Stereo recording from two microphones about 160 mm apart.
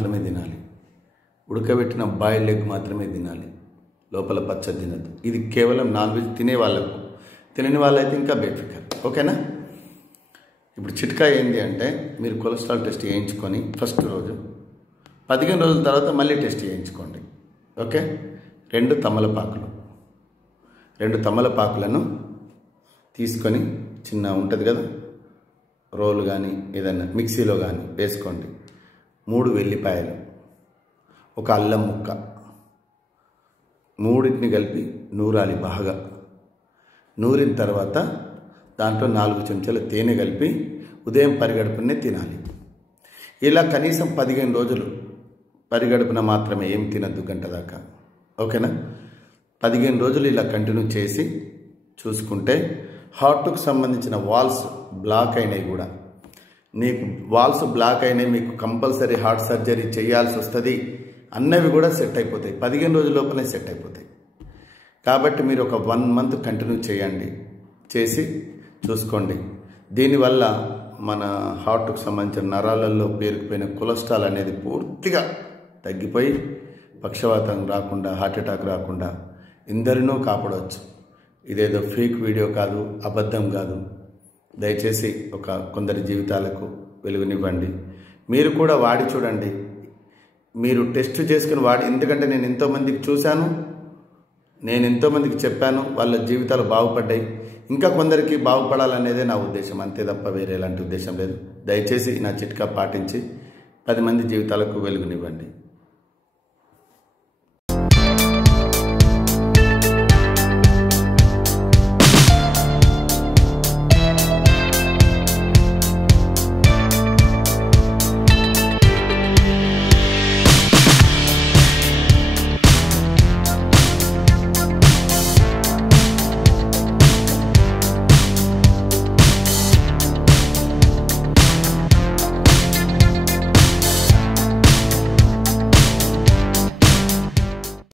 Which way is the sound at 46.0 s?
15° right (ahead or behind).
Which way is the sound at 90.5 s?
15° right (ahead or behind).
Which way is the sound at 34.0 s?
15° right (ahead or behind).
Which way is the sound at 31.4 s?
15° right (ahead or behind).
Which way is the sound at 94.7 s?
15° right (ahead or behind).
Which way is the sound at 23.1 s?
20° right (ahead or behind).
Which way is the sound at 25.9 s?
20° right (ahead or behind).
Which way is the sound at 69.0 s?
15° right (ahead or behind).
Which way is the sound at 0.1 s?
15° right (ahead or behind).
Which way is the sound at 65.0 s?
15° right (ahead or behind).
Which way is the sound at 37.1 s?
20° right (ahead or behind).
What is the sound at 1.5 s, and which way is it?
A man's voice, 10° right (ahead or behind).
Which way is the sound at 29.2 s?
15° right (ahead or behind).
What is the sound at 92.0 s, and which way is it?
A man's voice, 15° right (ahead or behind).